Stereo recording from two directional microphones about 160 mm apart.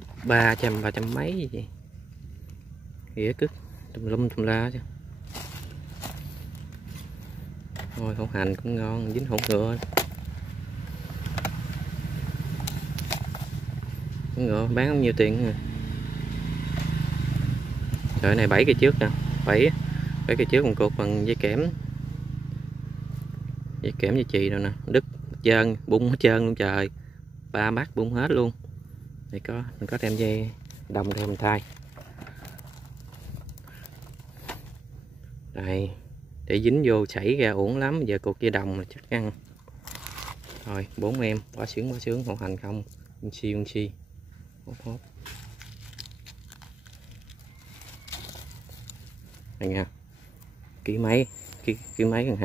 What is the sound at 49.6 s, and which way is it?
Speech, 20° left (ahead or behind).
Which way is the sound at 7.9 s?
10° left (ahead or behind).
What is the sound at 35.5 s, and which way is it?
Speech, centre (ahead or behind).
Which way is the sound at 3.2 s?
10° left (ahead or behind).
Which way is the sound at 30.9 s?
20° left (ahead or behind).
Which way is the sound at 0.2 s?
5° left (ahead or behind).